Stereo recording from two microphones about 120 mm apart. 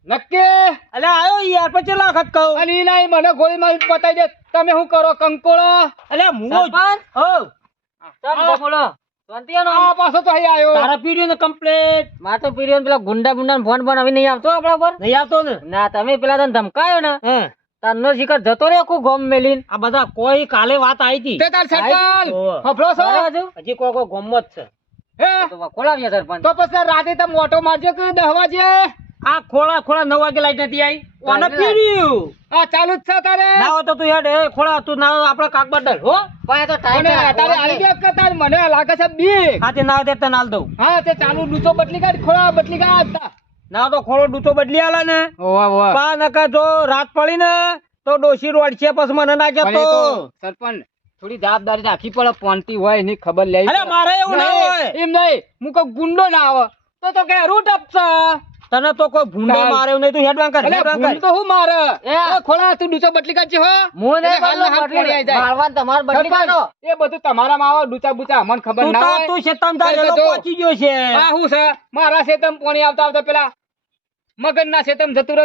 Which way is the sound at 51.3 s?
60° left (ahead or behind).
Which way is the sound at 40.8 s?
90° left.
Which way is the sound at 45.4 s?
70° left (ahead or behind).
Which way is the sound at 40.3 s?
35° left (ahead or behind).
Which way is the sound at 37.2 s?
90° left.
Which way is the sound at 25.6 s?
35° left (ahead or behind).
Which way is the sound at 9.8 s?
70° left (ahead or behind).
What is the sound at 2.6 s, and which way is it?
A man's voice, 90° left.